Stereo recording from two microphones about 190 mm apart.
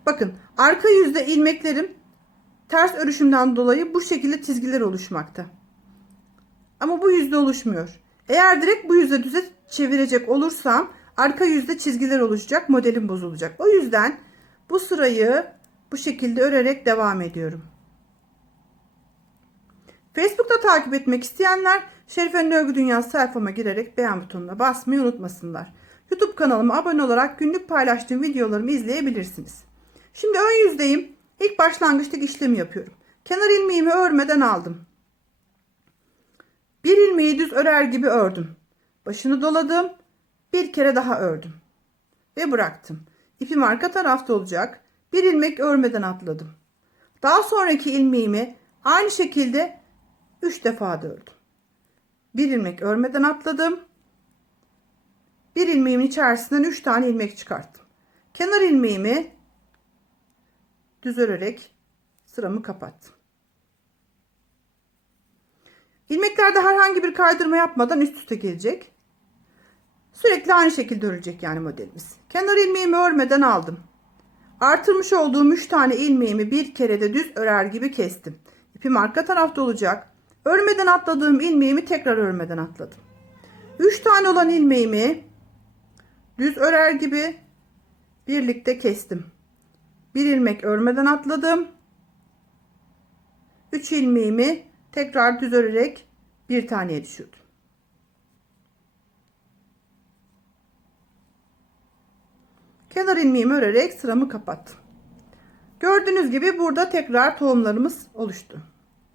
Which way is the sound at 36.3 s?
15° right (ahead or behind).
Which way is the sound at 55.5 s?
15° right (ahead or behind).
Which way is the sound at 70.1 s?
20° right (ahead or behind).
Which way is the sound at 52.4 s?
15° right (ahead or behind).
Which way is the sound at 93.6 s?
15° right (ahead or behind).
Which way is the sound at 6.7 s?
15° right (ahead or behind).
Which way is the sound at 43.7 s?
15° right (ahead or behind).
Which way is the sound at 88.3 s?
15° right (ahead or behind).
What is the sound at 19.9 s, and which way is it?
A woman's voice, 15° right (ahead or behind).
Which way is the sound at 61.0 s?
15° right (ahead or behind).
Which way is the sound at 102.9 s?
15° right (ahead or behind).